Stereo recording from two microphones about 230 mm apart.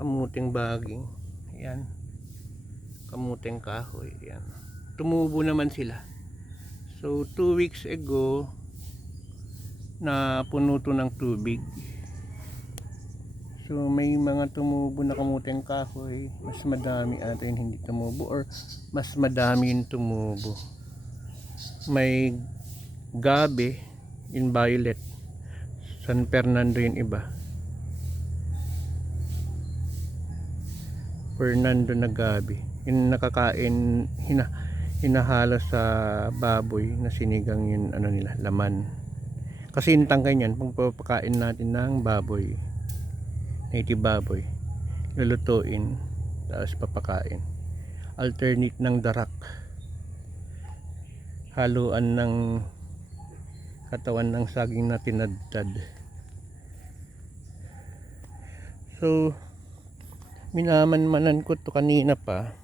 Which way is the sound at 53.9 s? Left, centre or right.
Centre.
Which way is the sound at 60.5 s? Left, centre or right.
Centre.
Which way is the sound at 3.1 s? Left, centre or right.
Centre.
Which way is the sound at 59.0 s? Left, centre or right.
Centre.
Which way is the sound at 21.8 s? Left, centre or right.
Centre.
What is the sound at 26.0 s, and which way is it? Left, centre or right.
Speech, centre.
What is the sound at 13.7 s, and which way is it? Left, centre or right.
Speech, centre.